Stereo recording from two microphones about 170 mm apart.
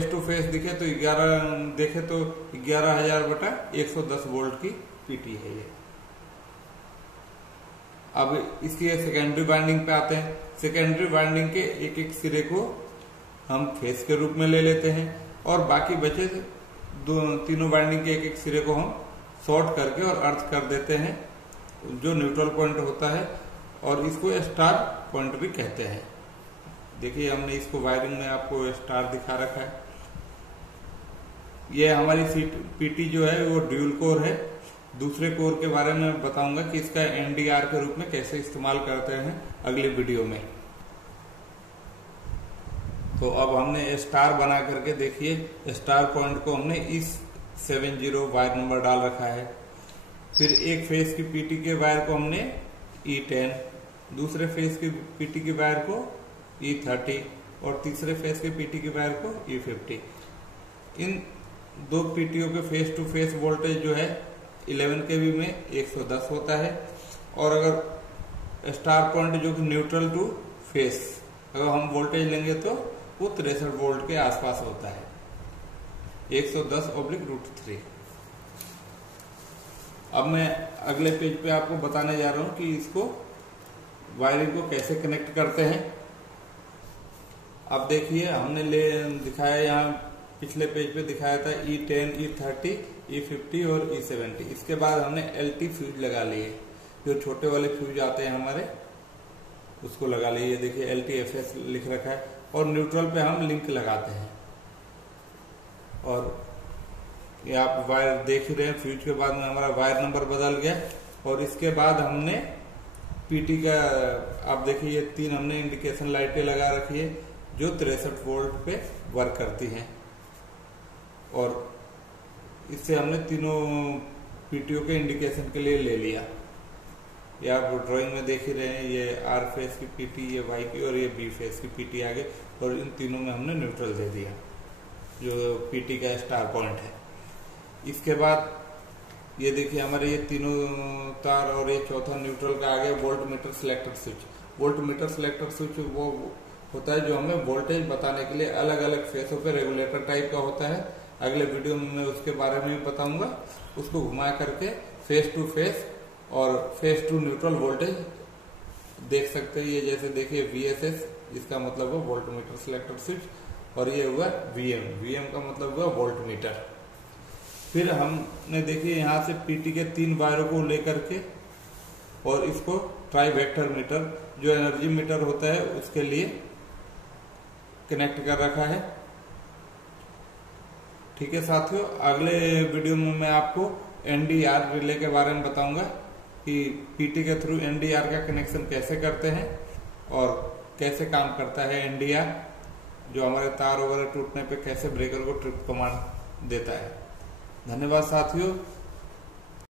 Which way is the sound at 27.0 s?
50° left (ahead or behind).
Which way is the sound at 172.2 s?
40° left (ahead or behind).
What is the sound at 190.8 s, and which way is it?
Speech, 40° left (ahead or behind).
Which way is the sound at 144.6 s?
25° left (ahead or behind).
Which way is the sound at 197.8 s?
50° left (ahead or behind).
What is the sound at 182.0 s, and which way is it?
Speech, 45° left (ahead or behind).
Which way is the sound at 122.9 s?
45° left (ahead or behind).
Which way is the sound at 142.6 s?
30° left (ahead or behind).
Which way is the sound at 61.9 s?
45° left (ahead or behind).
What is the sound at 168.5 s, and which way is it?
A man's voice, 45° left (ahead or behind).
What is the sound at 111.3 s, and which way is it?
Speech, 50° left (ahead or behind).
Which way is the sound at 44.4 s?
50° left (ahead or behind).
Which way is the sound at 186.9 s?
50° left (ahead or behind).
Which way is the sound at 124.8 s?
45° left (ahead or behind).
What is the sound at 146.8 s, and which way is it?
A man's voice, 25° left (ahead or behind).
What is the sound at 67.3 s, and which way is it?
A man's voice, 40° left (ahead or behind).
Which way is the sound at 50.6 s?
45° left (ahead or behind).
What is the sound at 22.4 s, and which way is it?
Speech, 45° left (ahead or behind).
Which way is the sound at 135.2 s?
50° left (ahead or behind).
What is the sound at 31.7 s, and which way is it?
Speech, 45° left (ahead or behind).